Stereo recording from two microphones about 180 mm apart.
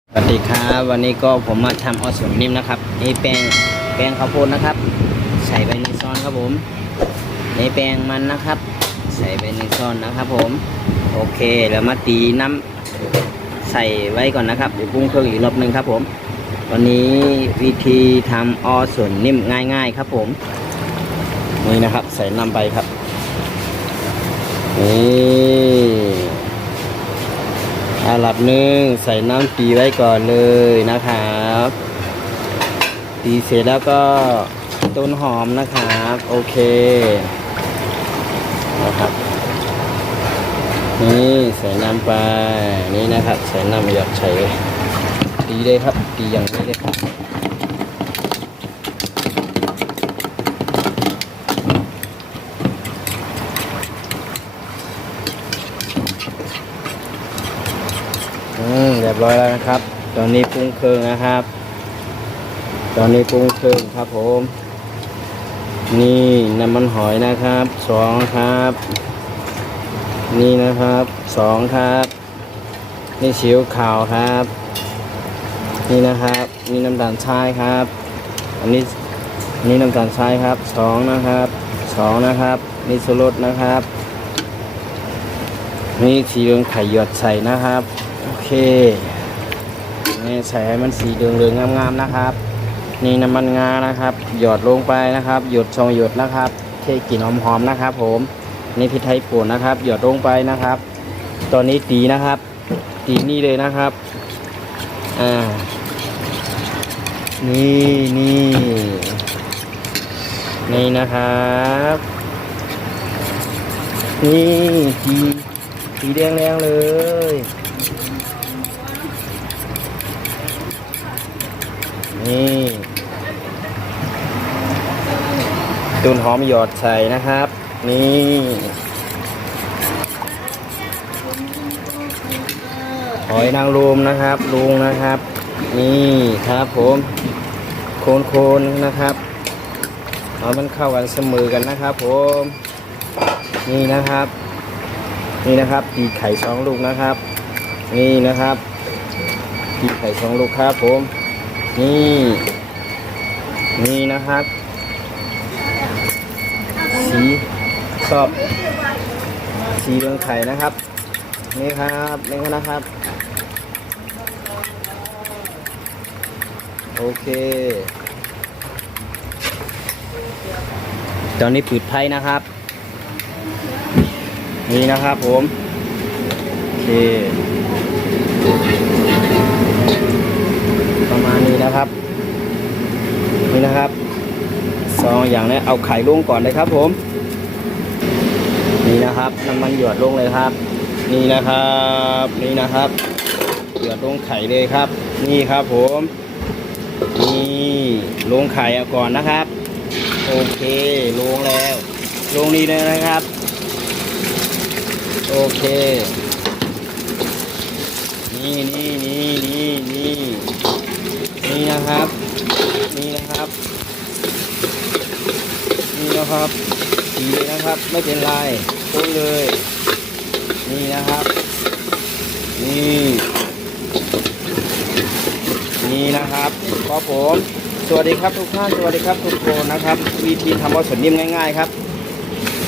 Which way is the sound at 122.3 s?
20° left (ahead or behind).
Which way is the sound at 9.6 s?
Centre (ahead or behind).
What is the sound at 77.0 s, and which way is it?
Speech, 20° left (ahead or behind).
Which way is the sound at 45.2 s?
5° left (ahead or behind).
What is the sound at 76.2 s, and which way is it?
Speech, centre (ahead or behind).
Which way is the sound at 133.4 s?
15° left (ahead or behind).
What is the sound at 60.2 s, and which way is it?
Speech, 5° left (ahead or behind).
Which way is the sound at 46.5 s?
Centre (ahead or behind).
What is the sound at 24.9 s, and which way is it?
Vehicle, 5° left (ahead or behind).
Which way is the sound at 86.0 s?
Centre (ahead or behind).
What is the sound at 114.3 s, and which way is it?
Speech, 20° left (ahead or behind).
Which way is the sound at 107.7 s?
15° left (ahead or behind).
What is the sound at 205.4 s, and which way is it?
Speech, centre (ahead or behind).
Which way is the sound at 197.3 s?
20° left (ahead or behind).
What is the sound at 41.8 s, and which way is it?
Speech, 5° left (ahead or behind).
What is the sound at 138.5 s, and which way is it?
Speech, 20° left (ahead or behind).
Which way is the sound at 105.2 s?
5° left (ahead or behind).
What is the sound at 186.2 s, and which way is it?
Speech, 15° left (ahead or behind).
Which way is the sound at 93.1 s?
Centre (ahead or behind).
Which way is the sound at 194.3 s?
20° left (ahead or behind).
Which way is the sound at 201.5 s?
Centre (ahead or behind).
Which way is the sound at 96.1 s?
15° right (ahead or behind).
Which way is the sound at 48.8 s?
Centre (ahead or behind).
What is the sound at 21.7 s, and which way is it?
Speech, 5° left (ahead or behind).